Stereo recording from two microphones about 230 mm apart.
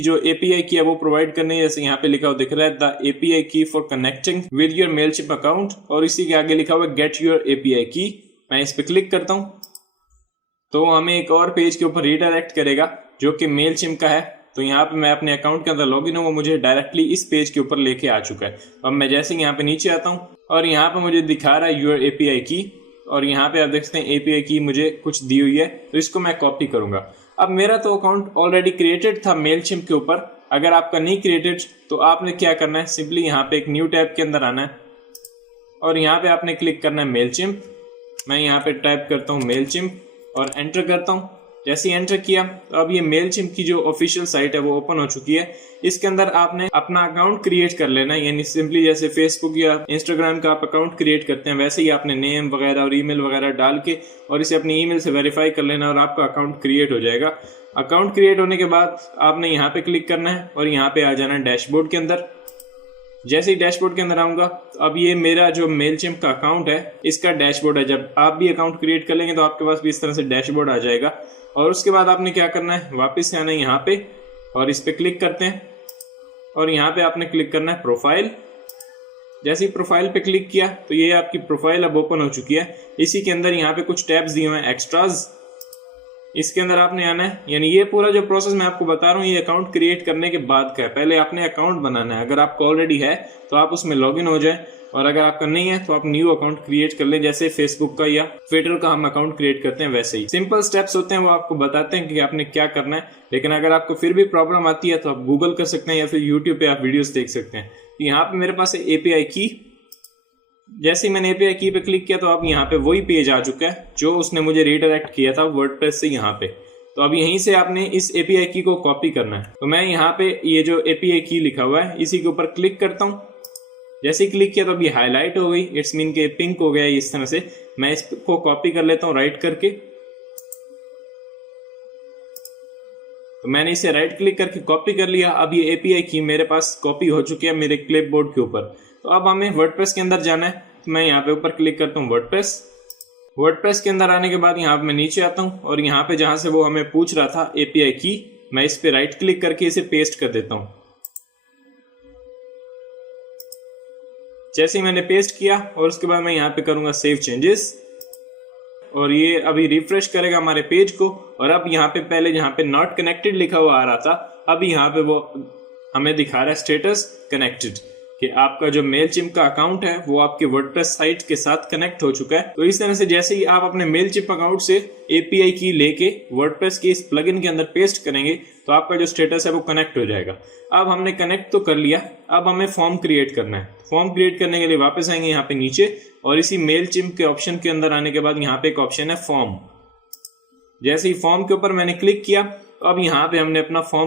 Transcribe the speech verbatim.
जो एपीआई की है वो प्रोवाइड करनी है, जैसे यहाँ पे लिखा हुआ दिख रहा है द एपीआई की for connecting with your मेलशिप account, और इसी के आगे लिखा हुआ है गेट योर एपीआई की। मैं इस पे क्लिक करता हूँ तो हमें एक और पेज के ऊपर रीडायरेक्ट करेगा जो कि मेलशिप का है। तो यहाँ पे मैं अपने अकाउंट के अंदर लॉगिन हूँ, वो मुझे डायरेक्टली इस पेज के ऊपर लेके आ चुका है। अब मैं जैसे यहाँ पे नीचे आता हूँ और यहाँ पे मुझे दिखा रहा है योर एपीआई की, और यहाँ पे आप देख सकते हैं एपीआई की मुझे कुछ दी हुई है, तो इसको मैं कॉपी करूंगा। अब मेरा तो अकाउंट ऑलरेडी क्रिएटेड था मेलशिप के ऊपर, अगर आपका नहीं क्रिएटेड तो आपने क्या करना है, सिंपली यहाँ पे एक न्यू टैब के अंदर आना है और यहाँ पे आपने क्लिक करना है मेलशिप। मैं यहाँ पे टाइप करता हूँ मेलशिप और एंटर करता हूँ। जैसे ही एंटर किया तो अब ये मेलशिप की जो ऑफिशियल साइट है वो ओपन हो चुकी है। इसके अंदर आपने अपना अकाउंट क्रिएट कर लेना है, यानी सिंपली जैसे फेसबुक या इंस्टाग्राम का आप अकाउंट क्रिएट करते हैं वैसे ही आपने नेम वगैरह और ईमेल वगैरह डाल के और इसे अपनी ईमेल से वेरीफाई कर लेना और आपका अकाउंट क्रिएट हो जाएगा। अकाउंट क्रिएट होने के बाद आपने यहाँ पे क्लिक करना है और यहाँ पे आ जाना है डैशबोर्ड के अंदर। जैसे ही डैशबोर्ड के अंदर आऊंगा तो अब ये मेरा जो मेलशिप का अकाउंट है इसका डैशबोर्ड है। जब आप भी अकाउंट क्रिएट कर लेंगे तो आपके पास भी इस तरह से डैशबोर्ड आ जाएगा, और उसके बाद आपने क्या करना है, वापस से आना है यहाँ पे और इस पे क्लिक करते हैं और यहाँ पे आपने क्लिक करना है प्रोफाइल। जैसे ही प्रोफाइल पे क्लिक किया तो ये आपकी प्रोफाइल अब ओपन हो चुकी है। इसी के अंदर यहाँ पे कुछ टैब्स दिए हुए हैं एक्स्ट्राज, इसके अंदर आपने आना है। यानी ये पूरा जो प्रोसेस मैं आपको बता रहा हूँ ये अकाउंट क्रिएट करने के बाद का है। पहले आपने अकाउंट बनाना है, अगर आपका ऑलरेडी है तो आप उसमें लॉगिन हो जाए, और अगर आपका नहीं है तो आप न्यू अकाउंट क्रिएट कर लें, जैसे फेसबुक का या ट्विटर का हम अकाउंट क्रिएट करते हैं वैसे ही। सिंपल स्टेप्स होते हैं, वो आपको बताते हैं कि आपने क्या करना है। लेकिन अगर आपको फिर भी प्रॉब्लम आती है तो आप गूगल कर सकते हैं या फिर यूट्यूब पे आप वीडियोस देख सकते हैं। यहाँ पे मेरे पास है एपीआई की। जैसे ही मैंने एपीआई की पे क्लिक किया तो अब यहाँ पे वही पेज आ चुका है जो उसने मुझे रीडायरेक्ट किया था वर्डप्रेस से यहाँ पे। तो अब यहीं से आपने इस एपीआई की को कॉपी करना है। तो मैं यहाँ पे ये जो एपीआई की लिखा हुआ है इसी के ऊपर क्लिक करता हूँ। जैसे ही क्लिक किया तो अब ये हाईलाइट हो गई, इट्स मीन के पिंक हो गया इस तरह से। मैं इसको कॉपी कर लेता हूँ राइट करके, तो मैंने इसे राइट क्लिक करके कॉपी कर लिया। अब ये एपीआई की मेरे पास कॉपी हो चुकी है मेरे क्लिपबोर्ड के ऊपर। तो अब हमें वर्डप्रेस के अंदर जाना है, तो मैं यहाँ पे ऊपर क्लिक करता हूँ वर्डप्रेस। वर्डप्रेस के अंदर आने के बाद यहाँ पे मैं नीचे आता हूँ और यहाँ पे जहां से वो हमें पूछ रहा था एपीआई की, मैं इस पे राइट क्लिक करके इसे पेस्ट कर देता हूँ। जैसे ही मैंने पेस्ट किया और उसके बाद मैं यहाँ पे करूंगा सेव चेंजेस, और ये अभी रिफ्रेश करेगा हमारे पेज को। और अब यहाँ पे पहले जहाँ पे नॉट कनेक्टेड लिखा हुआ आ रहा था, अब यहाँ पे वो हमें दिखा रहा है स्टेटस कनेक्टेड, कि आपका जो मेलशिप का अकाउंट है वो आपके वर्डप्रेस साइट के साथ कनेक्ट हो चुका है। तो इस तरह से जैसे ही आप अपने मेलशिप अकाउंट से एपीआई की लेके वर्डप्रेस के इस प्लगइन के अंदर पेस्ट करेंगे तो आपका जो स्टेटस है वो कनेक्ट हो जाएगा। अब हमने कनेक्ट तो कर लिया, अब हमें फॉर्म क्रिएट करना है। फॉर्म क्रिएट करने के लिए वापस आएंगे यहाँ पे नीचे और इसी मेलशिप के ऑप्शन के अंदर आने के बाद यहाँ पे एक ऑप्शन है फॉर्म। जैसे ही फॉर्म के ऊपर मैंने क्लिक किया तो अब यहाँ पे हमने अपना फॉर्म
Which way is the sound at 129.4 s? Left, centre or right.
Right.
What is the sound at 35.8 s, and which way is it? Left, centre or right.
Speech, right.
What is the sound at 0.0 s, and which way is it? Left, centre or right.
Speech, right.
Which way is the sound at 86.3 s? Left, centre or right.
Right.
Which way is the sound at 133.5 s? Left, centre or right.
Right.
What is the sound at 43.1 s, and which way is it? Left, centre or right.
Speech, right.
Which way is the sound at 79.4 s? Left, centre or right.
Right.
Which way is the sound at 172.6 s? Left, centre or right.
Right.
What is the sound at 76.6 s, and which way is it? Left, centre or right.
Speech, right.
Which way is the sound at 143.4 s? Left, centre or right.
Right.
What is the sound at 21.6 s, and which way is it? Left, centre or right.
Speech, right.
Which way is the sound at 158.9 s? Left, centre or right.
Right.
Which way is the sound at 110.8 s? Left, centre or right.
Right.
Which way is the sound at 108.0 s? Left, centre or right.
Right.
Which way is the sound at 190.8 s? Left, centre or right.
Right.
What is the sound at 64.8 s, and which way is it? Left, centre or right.
Speech, right.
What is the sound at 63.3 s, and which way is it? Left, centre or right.
Speech, right.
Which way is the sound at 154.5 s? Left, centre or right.
Right.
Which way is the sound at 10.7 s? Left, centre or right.
Right.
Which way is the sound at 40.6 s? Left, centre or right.
Right.